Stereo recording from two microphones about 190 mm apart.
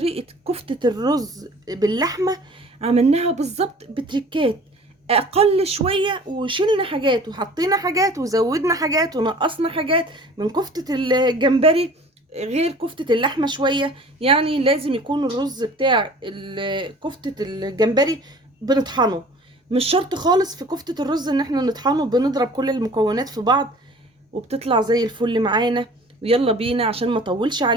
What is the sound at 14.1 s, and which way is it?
A woman's voice, 30° right (ahead or behind).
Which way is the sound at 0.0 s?
30° right (ahead or behind).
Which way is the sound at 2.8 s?
35° right (ahead or behind).